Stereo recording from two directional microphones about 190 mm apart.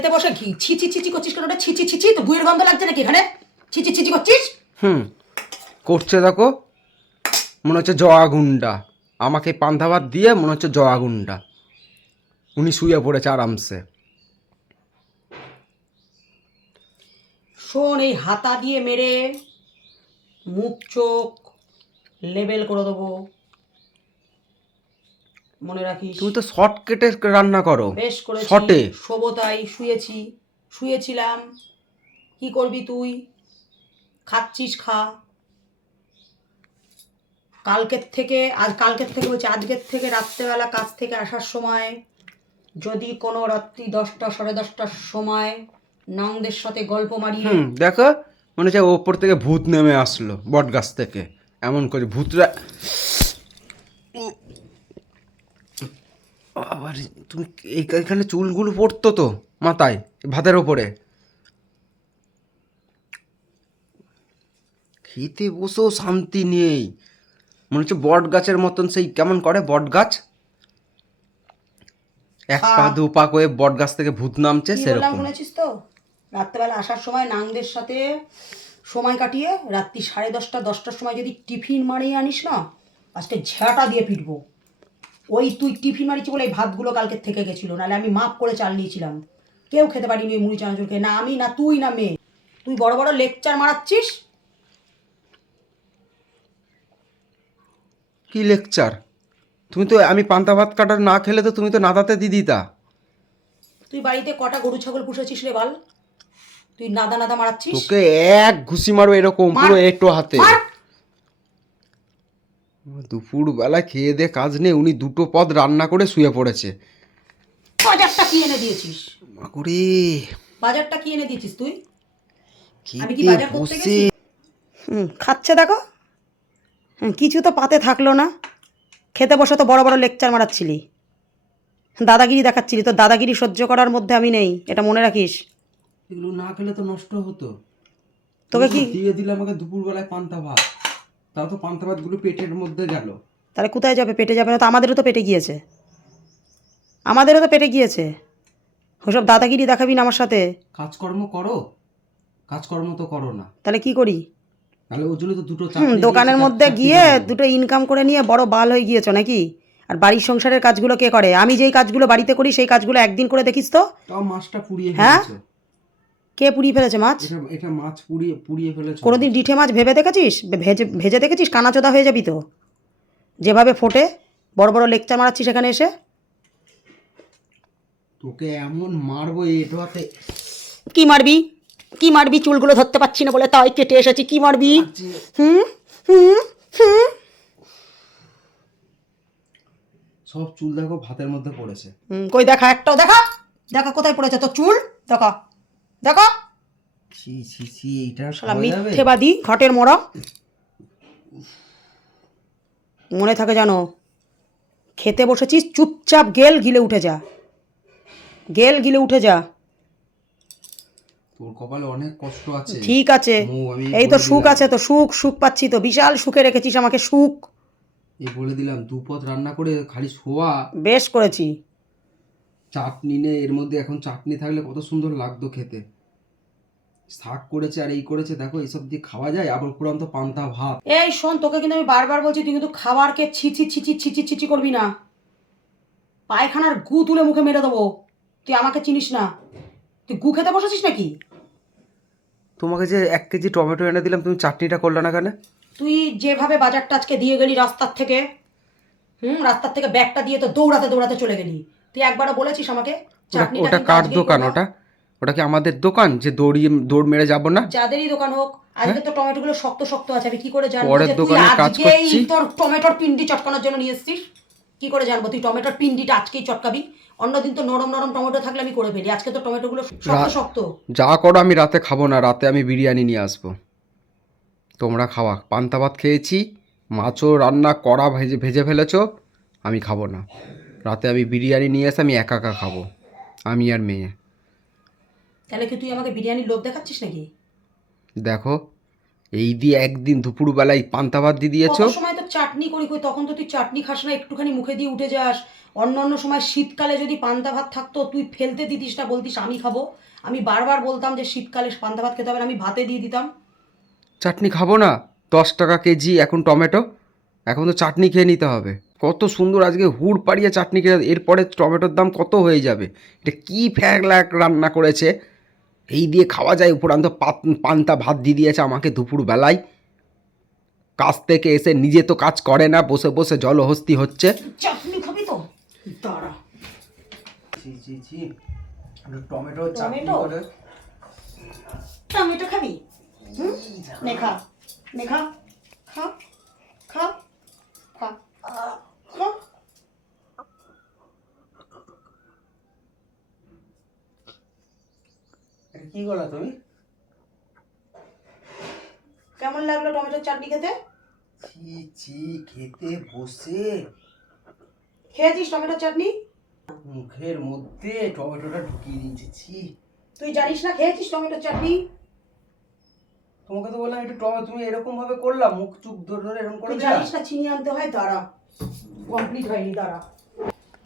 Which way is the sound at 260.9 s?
5° left (ahead or behind).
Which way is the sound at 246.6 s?
25° left (ahead or behind).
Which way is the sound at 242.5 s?
15° left (ahead or behind).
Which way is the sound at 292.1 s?
25° left (ahead or behind).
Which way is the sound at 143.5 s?
10° left (ahead or behind).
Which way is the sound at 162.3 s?
15° left (ahead or behind).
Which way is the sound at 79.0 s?
20° left (ahead or behind).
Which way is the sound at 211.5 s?
25° left (ahead or behind).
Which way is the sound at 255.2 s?
5° left (ahead or behind).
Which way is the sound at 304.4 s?
Centre (ahead or behind).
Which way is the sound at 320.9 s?
Centre (ahead or behind).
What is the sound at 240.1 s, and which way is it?
Speech, 25° left (ahead or behind).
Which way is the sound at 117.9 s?
15° left (ahead or behind).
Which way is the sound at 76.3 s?
25° left (ahead or behind).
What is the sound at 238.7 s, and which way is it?
Speech, 25° left (ahead or behind).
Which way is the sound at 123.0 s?
50° left (ahead or behind).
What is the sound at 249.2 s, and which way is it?
Speech, 30° left (ahead or behind).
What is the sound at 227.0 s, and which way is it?
Speech, 20° left (ahead or behind).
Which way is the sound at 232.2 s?
25° left (ahead or behind).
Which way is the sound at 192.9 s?
15° right (ahead or behind).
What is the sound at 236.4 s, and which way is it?
Speech, 25° left (ahead or behind).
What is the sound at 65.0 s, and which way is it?
Speech, 10° left (ahead or behind).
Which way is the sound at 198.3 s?
Centre (ahead or behind).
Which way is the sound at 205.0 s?
15° left (ahead or behind).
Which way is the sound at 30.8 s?
25° left (ahead or behind).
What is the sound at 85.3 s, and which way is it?
Speech, 20° left (ahead or behind).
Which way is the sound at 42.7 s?
10° right (ahead or behind).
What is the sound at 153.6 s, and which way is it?
Speech, 15° left (ahead or behind).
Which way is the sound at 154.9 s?
25° left (ahead or behind).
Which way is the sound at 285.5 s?
25° left (ahead or behind).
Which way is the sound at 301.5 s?
25° left (ahead or behind).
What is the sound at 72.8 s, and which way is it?
Speech, 5° left (ahead or behind).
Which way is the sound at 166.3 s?
15° left (ahead or behind).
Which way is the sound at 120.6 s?
30° left (ahead or behind).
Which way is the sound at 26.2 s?
5° left (ahead or behind).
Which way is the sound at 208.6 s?
15° left (ahead or behind).